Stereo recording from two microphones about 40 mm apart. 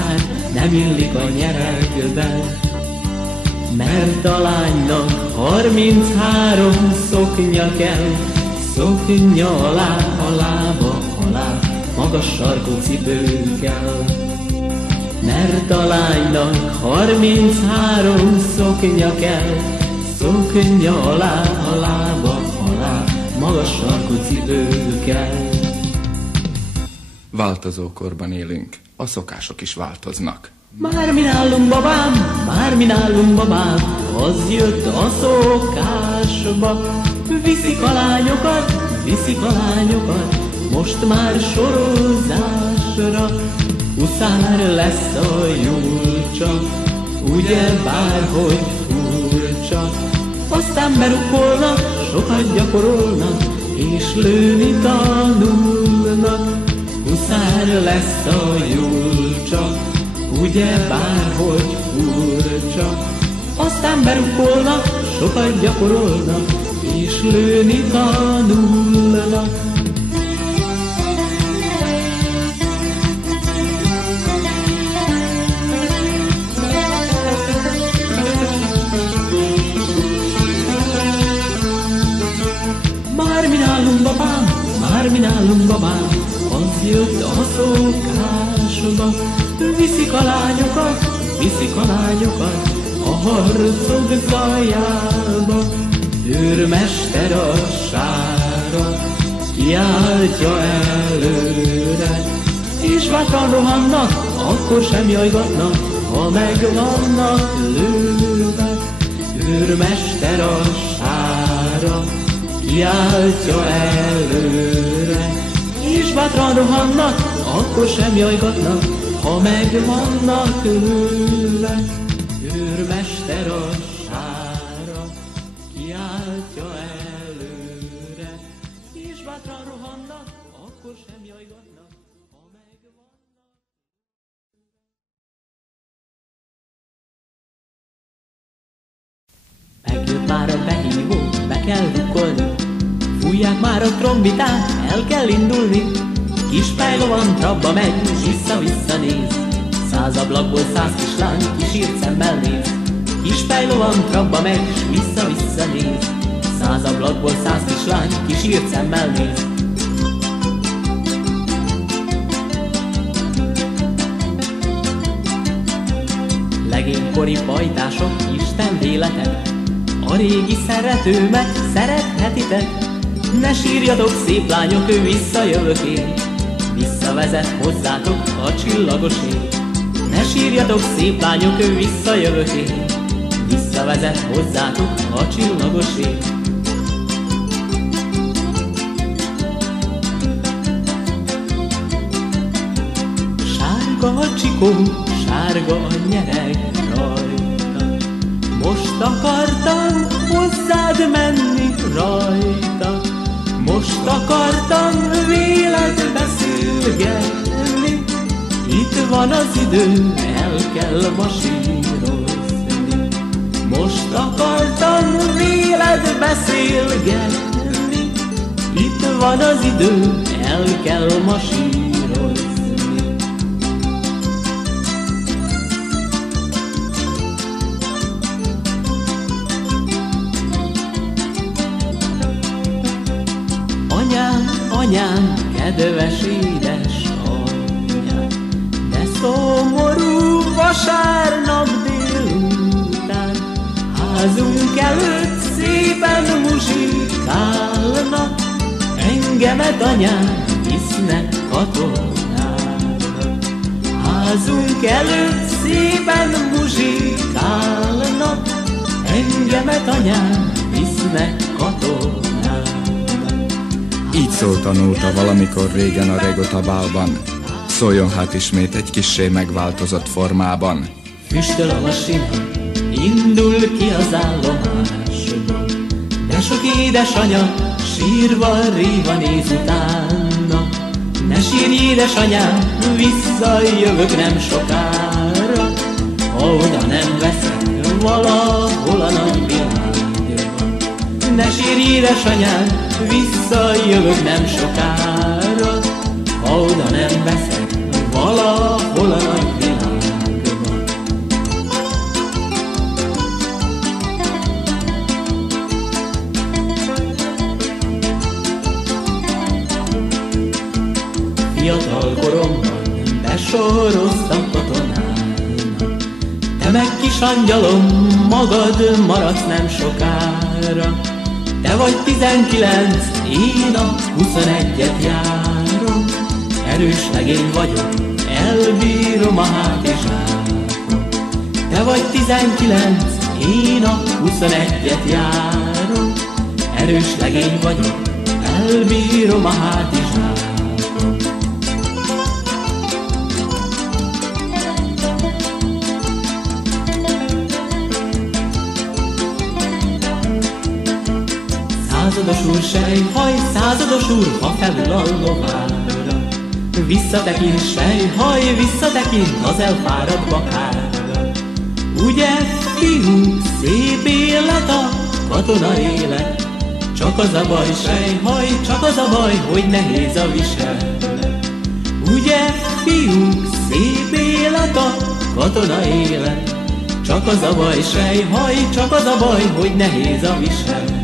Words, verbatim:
nem illik a nyeregbe, mert a lánynak harminchárom szoknya kell, szoknya alá, a lába alá magas sarkú cipő kell. Mert a lánynak harminchárom szoknya kell, szoknya alá, a lába alá magas sarkú cipő kell. Változó korban élünk, a szokások is változnak. Már mi nálunk babám, már mi nálunk babám, az jött a szokásba. Viszik a lányokat, viszik a lányokat, most már sorozásra. Huszár lesz a Julcsa, ugye bárhogy furcsa. Aztán berukkolnak, sokat gyakorolnak, és lőni tanulnak. Huszár lesz a Julcsa, ugye bárhogy furcsa. Aztán berukkolnak, sokat gyakorolnak, és lőni tanulnak. Már mi nálunk babám, már mi nálunk babám, az jött a szokásba. Viszik a lányokat, viszik a lányokat a harcok zajába. Őrmester a sára kiáltja előre, és bátran rohannak, akkor sem jajgatnak, ha meg vannak lőve. Őrmester a sára kiáltja előre, és bátran rohannak, akkor sem jajgatnak, ha meg vannak lőve. Őrmester a sára kiáltja előre, és bátran rohannak, akkor sem jajgatnak, ha meg vannak. Megjött már a behívó, be kell rukkolni, fújják már a trombitát, el kell indulni. Kis fejlovan trabba megy, és vissza-vissza néz, száz ablakból száz kislány kísírt szemmel néz. Kis fejlovan trabba megy, és vissza-vissza néz, száz ablakból száz kislány kísírt szemmel néz. Legénykori pajtások, Isten véletek, a régi szeretőmet szerethetitek. Ne sírjatok, szép lányok, ő visszajövök én, visszavezet hozzátok a csillagos ég. Ne sírjatok, szép lányok, ő visszajövök én, visszavezet hozzátok a csillagos ég. Sárga a csikó, sárga a nyereg rajta, most akartam hozzád menni rajta, most akartam véled beszélgetni, itt van az idő, el kell masírozni. Most akartam véled beszélgetni, itt van az idő, el kell masírozni. Anyám, anyám, kedves édes anyám, de szomorú vasárnap délután, házunk előtt szépen muzsikálnak, engemet anyám visznek katonának. Házunk előtt szépen muzsikálnak, engemet anyám visznek katonának. Így szólt a nóta valamikor régen a Regota bálban. Szóljon hát ismét egy kissé megváltozott formában. Füstöl a masina, indul ki az állomásból, de sok édesanya sírva réva néz utána. Ne sírj, édesanyám, visszajövök nem sokára, ha oda nem veszek valahol a nagyvilágban. Ne sírj, édesanyám, visszajövök nem sokára, ha oda nem veszek valahol a nagyvilágban. Fiatal koromban besoroztam katonának, te meg kis angyalom, magad maradsz nem sokára. Te vagy tizenkilenc, én a huszonegyet járom, erős legény vagyok, elbírom a hátizsákom. Te vagy tizenkilenc, én a huszonegyet járom, erős legény vagyok, elbírom a hátizsákom. Százados úr sejhaj, százados úr, ha felül a lovára, visszatekint sejhaj, visszatekint az elfáradt bakára. Ugye, fiúk, szép élet a katona élet, csak az a baj sejhaj, csak az a baj, hogy nehéz a viselet. Ugye, fiúk, szép élet a katona élet, csak az a baj sejhaj, csak az a baj, hogy nehéz a viselet.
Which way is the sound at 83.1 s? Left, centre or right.
Centre.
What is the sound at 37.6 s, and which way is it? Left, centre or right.
Music, centre.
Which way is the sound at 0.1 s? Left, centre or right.
Right.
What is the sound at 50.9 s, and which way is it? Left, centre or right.
Music, right.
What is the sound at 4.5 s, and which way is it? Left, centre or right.
Music, right.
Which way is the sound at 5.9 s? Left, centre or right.
Right.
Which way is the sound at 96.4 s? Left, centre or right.
Right.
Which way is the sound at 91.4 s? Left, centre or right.
Right.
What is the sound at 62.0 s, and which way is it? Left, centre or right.
Music, centre.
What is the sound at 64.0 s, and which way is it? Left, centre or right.
Music, right.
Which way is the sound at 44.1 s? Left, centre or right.
Centre.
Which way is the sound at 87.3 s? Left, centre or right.
Right.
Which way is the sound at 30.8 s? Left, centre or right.
Right.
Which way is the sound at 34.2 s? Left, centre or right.
Centre.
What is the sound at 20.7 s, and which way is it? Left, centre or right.
Music, centre.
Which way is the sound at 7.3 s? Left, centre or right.
Right.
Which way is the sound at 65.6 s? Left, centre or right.
Right.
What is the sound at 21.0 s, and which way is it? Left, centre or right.
Music, right.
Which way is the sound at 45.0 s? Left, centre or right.
Centre.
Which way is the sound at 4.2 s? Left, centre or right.
Right.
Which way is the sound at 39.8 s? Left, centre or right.
Right.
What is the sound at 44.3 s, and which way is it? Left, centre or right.
Speech, right.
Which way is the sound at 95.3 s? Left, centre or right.
Centre.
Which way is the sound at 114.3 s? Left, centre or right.
Right.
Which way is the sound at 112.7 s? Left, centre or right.
Right.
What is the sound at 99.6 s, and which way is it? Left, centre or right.
Speech, right.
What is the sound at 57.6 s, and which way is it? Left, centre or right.
Music, centre.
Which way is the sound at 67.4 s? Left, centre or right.
Right.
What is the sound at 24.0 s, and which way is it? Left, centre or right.
Music, right.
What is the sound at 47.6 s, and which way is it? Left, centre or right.
Music, right.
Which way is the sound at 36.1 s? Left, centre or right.
Right.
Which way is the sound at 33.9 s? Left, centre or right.
Right.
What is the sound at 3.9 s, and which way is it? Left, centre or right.
Music, right.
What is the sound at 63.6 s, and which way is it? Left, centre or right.
Music, centre.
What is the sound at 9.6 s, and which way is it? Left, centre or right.
Music, right.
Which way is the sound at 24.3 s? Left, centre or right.
Right.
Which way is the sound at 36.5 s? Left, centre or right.
Right.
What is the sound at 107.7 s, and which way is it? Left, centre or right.
Music, right.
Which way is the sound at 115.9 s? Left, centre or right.
Right.